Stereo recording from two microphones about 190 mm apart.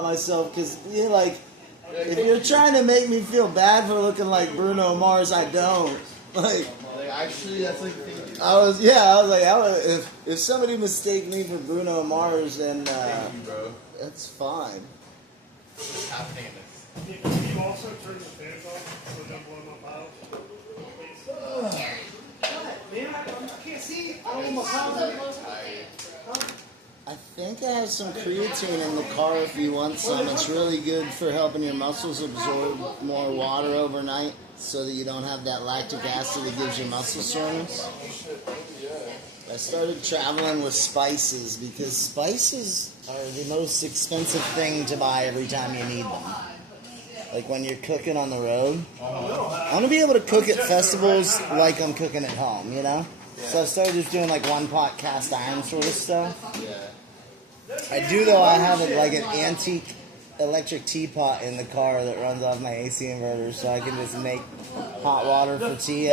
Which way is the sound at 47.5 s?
45° right (ahead or behind).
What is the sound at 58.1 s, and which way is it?
A man's voice, 50° right (ahead or behind).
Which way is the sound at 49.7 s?
45° right (ahead or behind).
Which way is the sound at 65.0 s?
45° right (ahead or behind).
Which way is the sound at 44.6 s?
40° right (ahead or behind).